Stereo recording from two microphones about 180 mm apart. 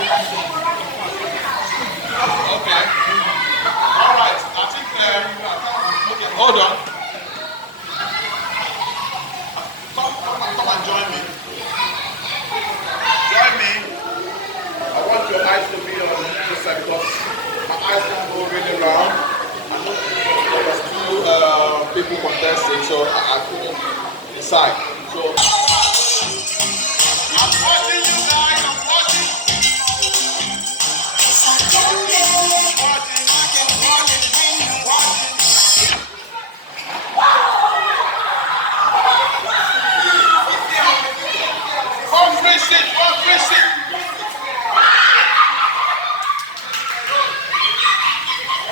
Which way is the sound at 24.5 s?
35° left (ahead or behind).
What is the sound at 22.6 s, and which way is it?
Speech, 35° left (ahead or behind).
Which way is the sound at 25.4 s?
35° left (ahead or behind).